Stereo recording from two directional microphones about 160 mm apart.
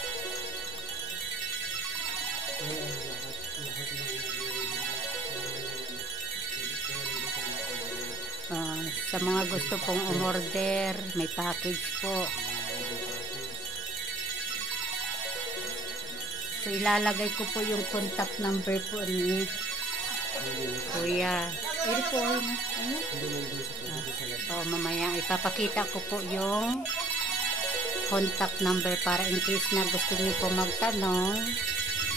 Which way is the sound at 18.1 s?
15° left (ahead or behind).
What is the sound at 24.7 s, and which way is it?
Speech, centre (ahead or behind).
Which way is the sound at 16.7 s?
Centre (ahead or behind).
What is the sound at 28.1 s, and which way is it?
Speech, 5° left (ahead or behind).